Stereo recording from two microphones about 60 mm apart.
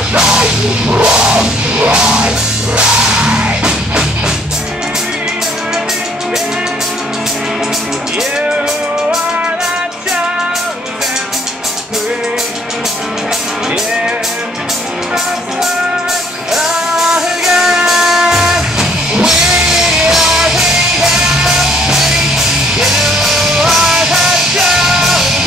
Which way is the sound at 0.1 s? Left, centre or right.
Centre.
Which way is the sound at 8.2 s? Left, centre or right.
Centre.